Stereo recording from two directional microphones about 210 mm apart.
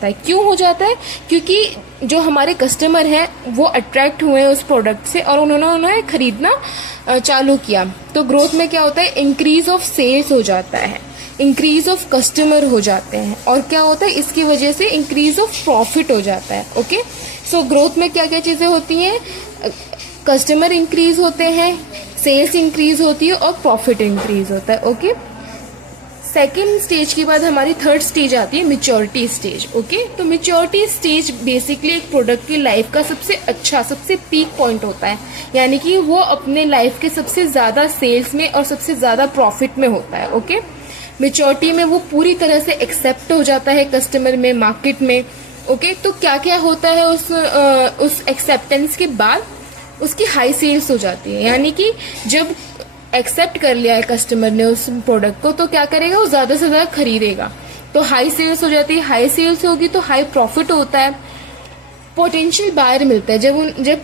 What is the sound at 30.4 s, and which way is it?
A woman's voice, 40° right (ahead or behind).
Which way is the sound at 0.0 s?
40° right (ahead or behind).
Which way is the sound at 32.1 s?
45° right (ahead or behind).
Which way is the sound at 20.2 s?
40° right (ahead or behind).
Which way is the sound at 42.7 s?
50° right (ahead or behind).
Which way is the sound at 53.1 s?
50° right (ahead or behind).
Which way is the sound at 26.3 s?
45° right (ahead or behind).